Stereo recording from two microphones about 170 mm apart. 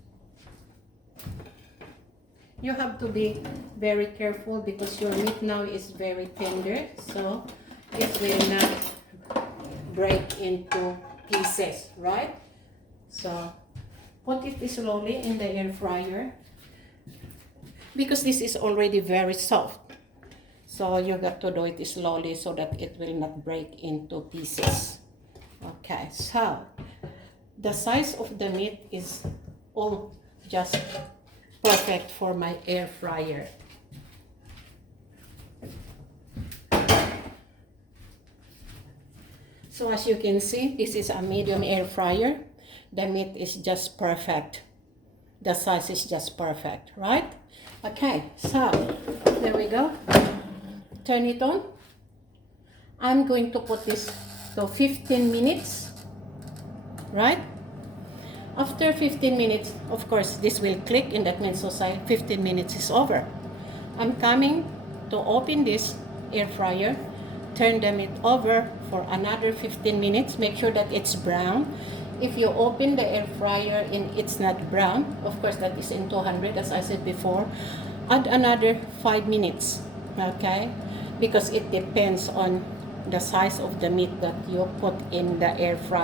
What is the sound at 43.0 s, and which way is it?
A woman's voice, 30° right (ahead or behind).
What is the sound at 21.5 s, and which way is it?
Speech, 30° right (ahead or behind).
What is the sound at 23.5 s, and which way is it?
Speech, 30° right (ahead or behind).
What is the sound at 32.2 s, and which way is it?
Speech, 60° right (ahead or behind).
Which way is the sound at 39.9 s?
75° right (ahead or behind).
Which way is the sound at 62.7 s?
35° right (ahead or behind).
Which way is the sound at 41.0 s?
35° right (ahead or behind).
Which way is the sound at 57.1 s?
35° right (ahead or behind).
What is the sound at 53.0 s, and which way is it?
A woman's voice, 25° right (ahead or behind).